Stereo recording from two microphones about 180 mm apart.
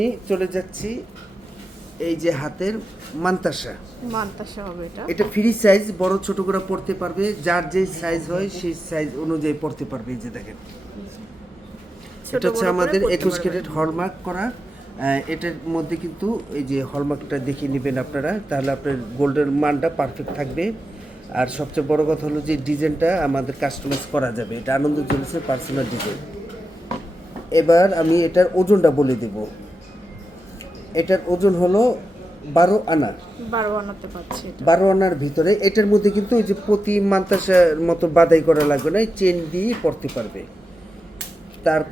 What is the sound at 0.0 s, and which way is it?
A man's voice, 5° right (ahead or behind).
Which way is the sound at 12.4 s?
Centre (ahead or behind).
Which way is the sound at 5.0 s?
10° left (ahead or behind).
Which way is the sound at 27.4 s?
15° left (ahead or behind).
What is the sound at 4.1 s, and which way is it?
A woman's voice, 25° right (ahead or behind).